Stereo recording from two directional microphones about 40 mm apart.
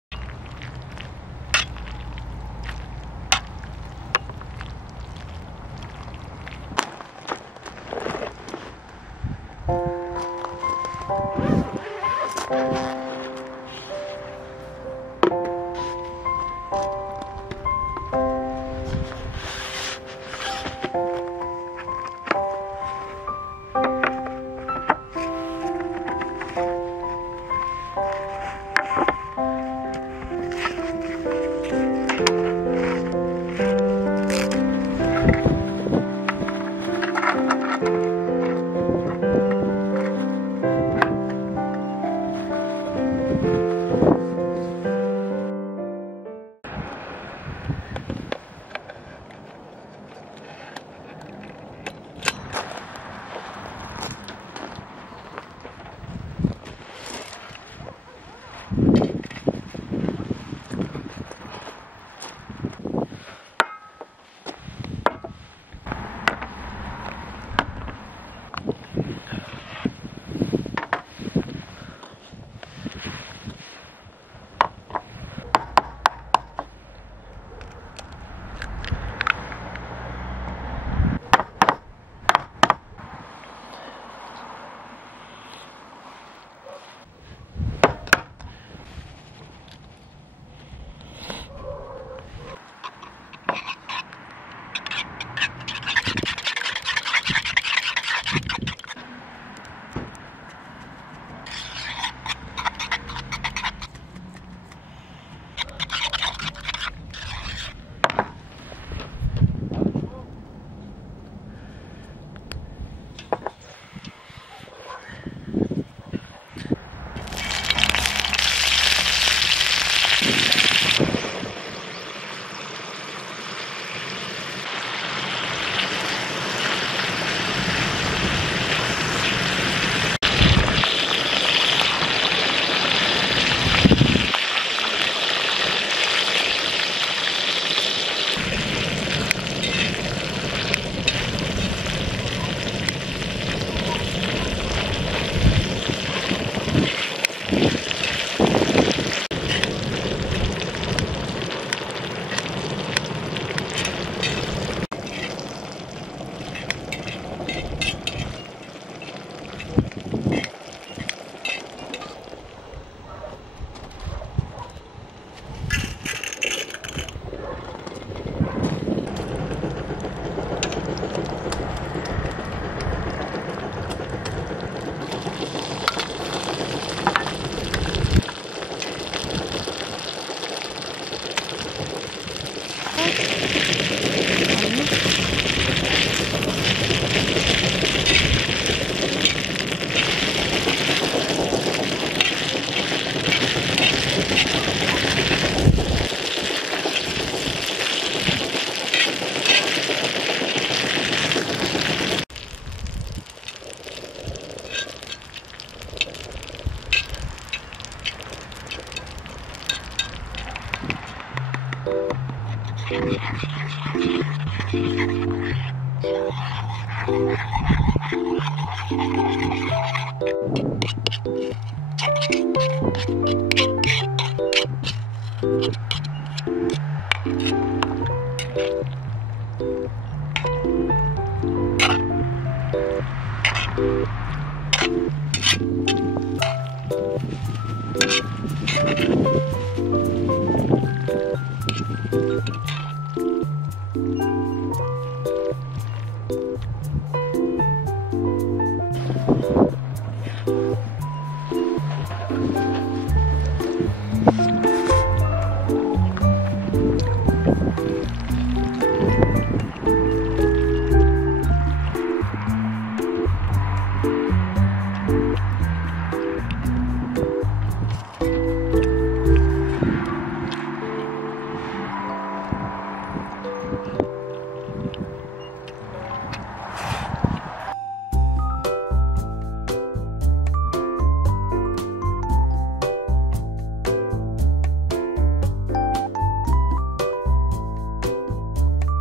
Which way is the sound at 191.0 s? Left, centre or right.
Centre.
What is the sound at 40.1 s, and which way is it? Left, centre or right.
Music, left.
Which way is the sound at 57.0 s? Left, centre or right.
Left.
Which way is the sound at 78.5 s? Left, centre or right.
Right.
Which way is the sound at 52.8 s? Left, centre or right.
Left.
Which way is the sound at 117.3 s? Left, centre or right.
Centre.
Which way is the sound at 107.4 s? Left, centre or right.
Right.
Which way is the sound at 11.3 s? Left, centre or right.
Centre.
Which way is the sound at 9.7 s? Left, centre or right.
Right.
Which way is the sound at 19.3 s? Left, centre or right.
Left.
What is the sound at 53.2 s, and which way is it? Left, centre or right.
Vehicle, right.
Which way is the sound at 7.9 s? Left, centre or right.
Left.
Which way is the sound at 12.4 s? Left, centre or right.
Right.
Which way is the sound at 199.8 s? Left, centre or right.
Centre.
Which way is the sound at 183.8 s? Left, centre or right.
Centre.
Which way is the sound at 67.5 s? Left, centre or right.
Right.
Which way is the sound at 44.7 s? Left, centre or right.
Left.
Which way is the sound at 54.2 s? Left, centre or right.
Right.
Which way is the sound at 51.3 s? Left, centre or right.
Left.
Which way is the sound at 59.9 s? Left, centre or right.
Left.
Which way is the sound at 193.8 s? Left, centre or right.
Centre.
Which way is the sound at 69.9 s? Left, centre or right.
Right.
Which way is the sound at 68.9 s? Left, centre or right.
Right.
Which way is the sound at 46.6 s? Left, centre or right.
Right.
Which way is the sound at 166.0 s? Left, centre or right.
Centre.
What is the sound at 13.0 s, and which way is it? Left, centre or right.
Music, left.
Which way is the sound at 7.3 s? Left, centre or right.
Left.